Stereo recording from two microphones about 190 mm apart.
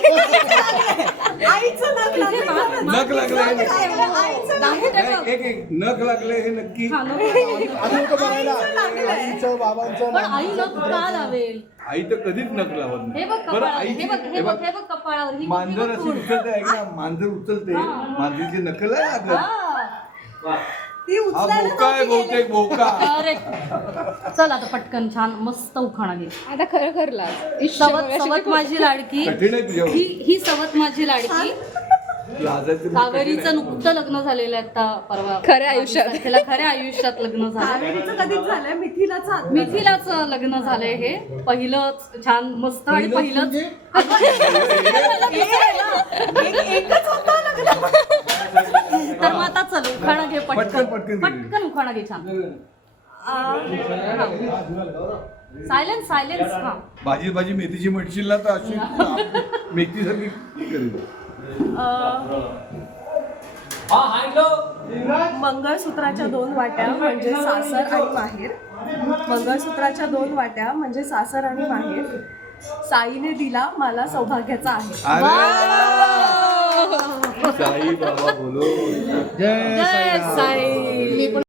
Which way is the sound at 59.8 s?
15° left (ahead or behind).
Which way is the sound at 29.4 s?
15° left (ahead or behind).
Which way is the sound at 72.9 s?
15° left (ahead or behind).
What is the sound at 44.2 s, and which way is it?
Snicker, 40° left (ahead or behind).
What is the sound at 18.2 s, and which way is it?
Speech, 15° left (ahead or behind).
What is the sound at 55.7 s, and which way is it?
A woman's voice, 10° right (ahead or behind).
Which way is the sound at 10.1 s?
Centre (ahead or behind).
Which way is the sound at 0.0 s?
40° left (ahead or behind).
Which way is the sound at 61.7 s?
10° left (ahead or behind).